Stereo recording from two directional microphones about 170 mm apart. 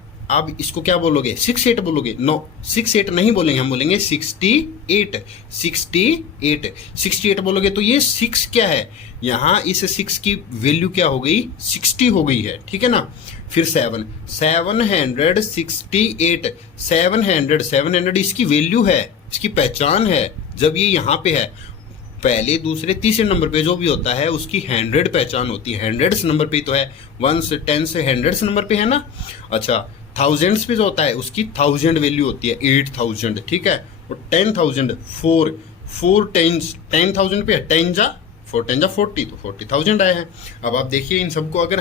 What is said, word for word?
आप इसको क्या बोलोगे, सिक्स एट बोलोगे? नो, सिक्स एट नहीं बोलेंगे, हम बोलेंगे sixty eight, sixty eight, sixty eight बोलोगे तो ये सिक्स क्या है, यहाँ इस सिक्स की वैल्यू क्या हो गई, सिक्सटी हो गई है, ठीक है ना। फिर seven, seven hundred sixty eight, seven hundred, seven hundred इसकी वैल्यू है, इसकी पहचान है। जब ये यहाँ पे है, पहले दूसरे तीसरे नंबर पे जो भी होता है उसकी हंड्रेड पहचान होती है, हंड्रेड्स नंबर पे तो है, वंस टेंस हंड्रेड्स नंबर पे है ना। अच्छा, थाउजेंड्स पे जो होता है उसकी थाउजेंड वैल्यू होती है, एट थाउजेंड, ठीक है। और ten thousand, four, four tens, ten thousand पे है, टेन जा फोर टेन जा फोर्टी, तो फोर्टी थाउजेंड आए हैं। अब आप देखिए इन सबको अगर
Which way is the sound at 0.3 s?
45° left (ahead or behind).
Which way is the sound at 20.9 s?
40° left (ahead or behind).